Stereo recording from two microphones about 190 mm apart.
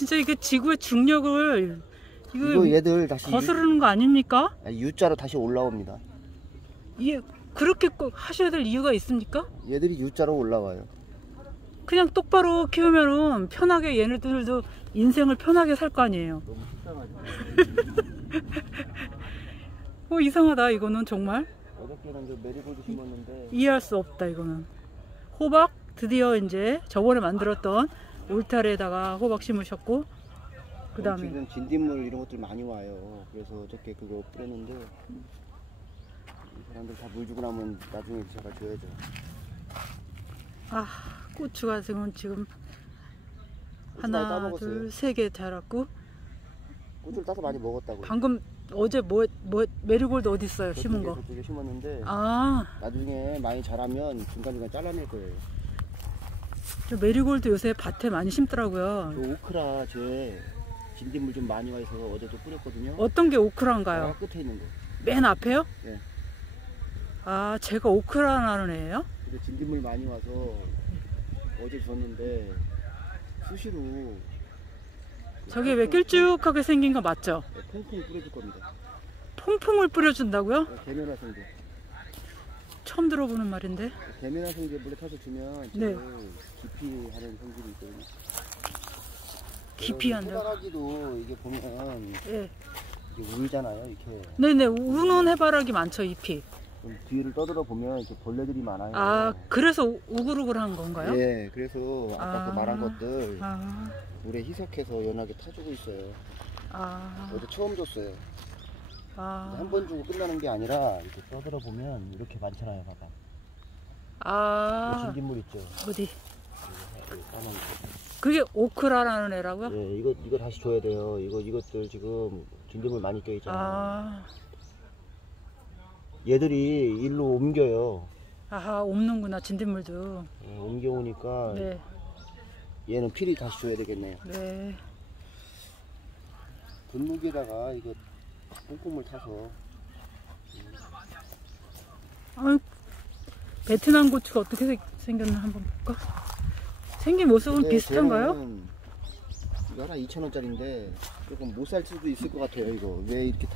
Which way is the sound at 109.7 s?
45° left (ahead or behind).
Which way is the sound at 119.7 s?
35° left (ahead or behind).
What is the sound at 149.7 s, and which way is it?
Speech, 30° right (ahead or behind).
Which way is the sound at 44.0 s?
5° left (ahead or behind).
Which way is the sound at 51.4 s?
10° right (ahead or behind).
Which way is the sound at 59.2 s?
45° right (ahead or behind).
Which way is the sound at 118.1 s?
Centre (ahead or behind).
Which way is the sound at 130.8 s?
35° left (ahead or behind).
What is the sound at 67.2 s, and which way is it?
Speech, centre (ahead or behind).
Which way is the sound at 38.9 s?
50° right (ahead or behind).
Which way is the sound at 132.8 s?
30° left (ahead or behind).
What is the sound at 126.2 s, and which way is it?
Speech, 35° left (ahead or behind).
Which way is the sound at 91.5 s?
40° left (ahead or behind).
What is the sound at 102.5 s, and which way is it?
Speech, 50° left (ahead or behind).